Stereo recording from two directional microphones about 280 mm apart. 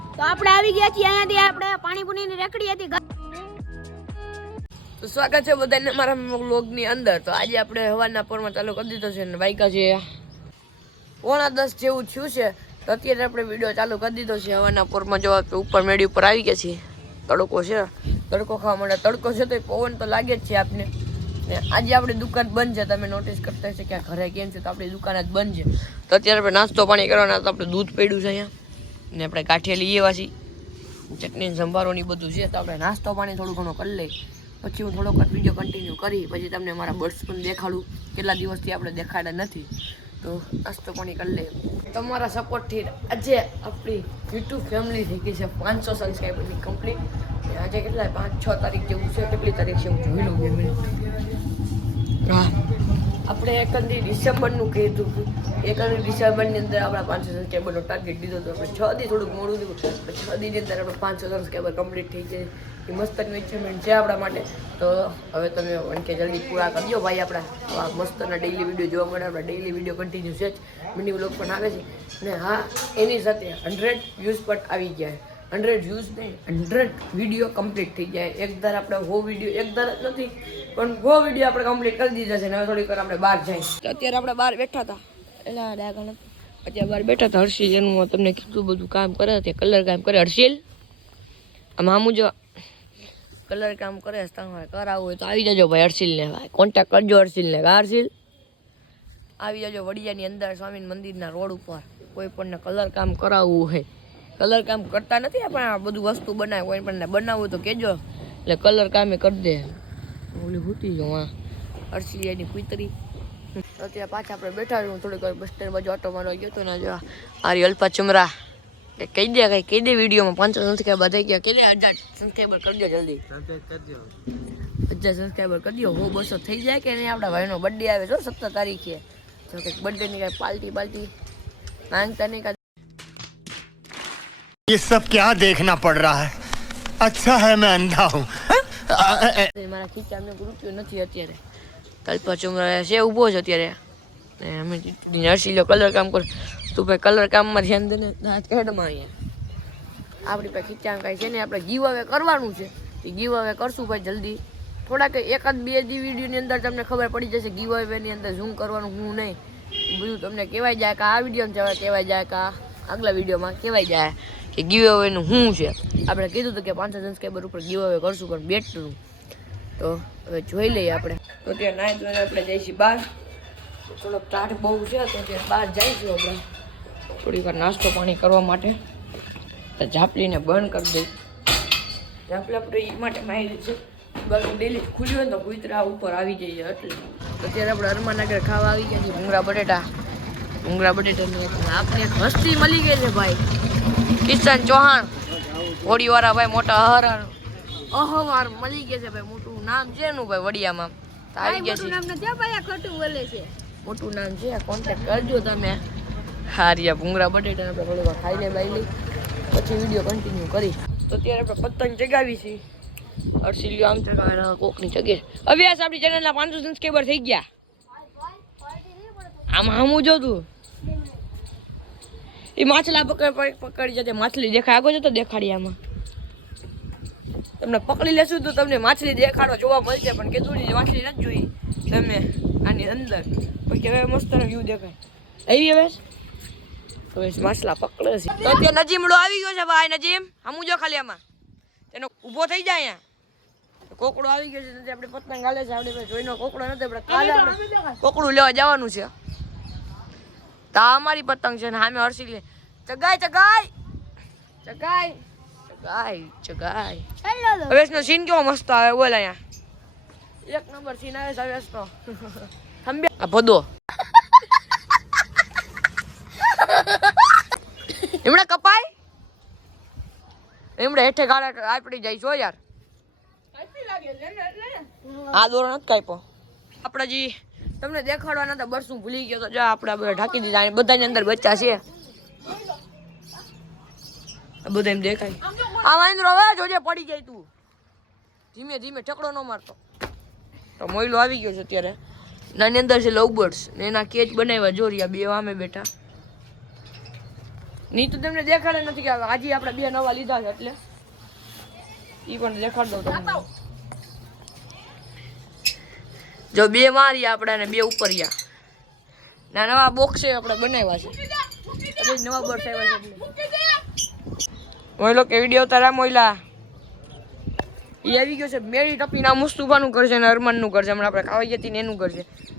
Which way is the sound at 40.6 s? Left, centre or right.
Centre.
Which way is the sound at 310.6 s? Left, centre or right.
Right.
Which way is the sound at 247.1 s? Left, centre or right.
Left.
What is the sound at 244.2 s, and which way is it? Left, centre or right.
Speech, right.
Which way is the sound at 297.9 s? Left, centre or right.
Right.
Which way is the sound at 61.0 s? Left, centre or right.
Centre.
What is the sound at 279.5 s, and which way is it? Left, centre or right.
Speech, centre.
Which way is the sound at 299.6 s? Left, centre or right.
Centre.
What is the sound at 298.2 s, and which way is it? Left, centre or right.
Speech, centre.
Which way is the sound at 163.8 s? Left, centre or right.
Right.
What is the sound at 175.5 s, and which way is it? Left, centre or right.
Speech, centre.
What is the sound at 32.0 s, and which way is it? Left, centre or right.
A man's voice, right.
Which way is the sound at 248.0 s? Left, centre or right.
Centre.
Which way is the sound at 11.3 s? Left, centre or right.
Centre.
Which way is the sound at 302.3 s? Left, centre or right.
Right.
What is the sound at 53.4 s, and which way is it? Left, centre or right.
A woman's voice, centre.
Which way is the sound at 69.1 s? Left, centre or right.
Centre.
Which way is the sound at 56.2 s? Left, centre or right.
Centre.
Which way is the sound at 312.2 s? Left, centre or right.
Centre.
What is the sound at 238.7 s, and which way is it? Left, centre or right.
A woman's voice, centre.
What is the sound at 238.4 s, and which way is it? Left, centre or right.
Speech, right.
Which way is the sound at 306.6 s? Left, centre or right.
Centre.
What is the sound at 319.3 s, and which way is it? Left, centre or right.
Speech, centre.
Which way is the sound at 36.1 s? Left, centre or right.
Centre.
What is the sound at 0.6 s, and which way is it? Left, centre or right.
Speech, left.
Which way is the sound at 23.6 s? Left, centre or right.
Centre.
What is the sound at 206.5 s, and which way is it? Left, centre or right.
Speech, centre.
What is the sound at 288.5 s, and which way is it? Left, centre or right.
Speech, centre.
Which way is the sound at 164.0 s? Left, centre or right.
Centre.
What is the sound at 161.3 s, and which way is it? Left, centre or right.
Speech, centre.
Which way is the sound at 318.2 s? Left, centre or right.
Centre.